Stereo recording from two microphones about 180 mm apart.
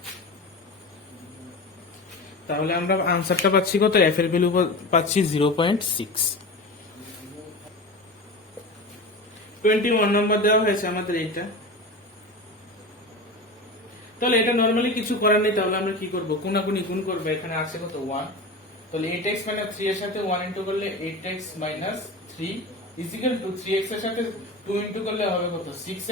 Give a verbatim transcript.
তাহলে আমরা আনসারটা পাচ্ছি কত, এফ এর ভ্যালু পাচ্ছি zero point six. Twenty one নম্বর দেওয়া হয়েছে আমাদের এইটা। তাহলে এটা নরমালি কিছু করার নেই, তাহলে আমরা কি করবো, কোনাকুনি গুণ করবো। এখানে আছে কত ওয়ান, তাহলে এইট এক্স মাইনাস থ্রি এর সাথে ওয়ান ইন্টু করলে eight x minus three is equal to three x এর সাথে টু ইন্টু করলে হবে কত সিক্স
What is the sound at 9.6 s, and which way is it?
A man's voice, 50° left (ahead or behind).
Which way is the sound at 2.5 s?
60° left (ahead or behind).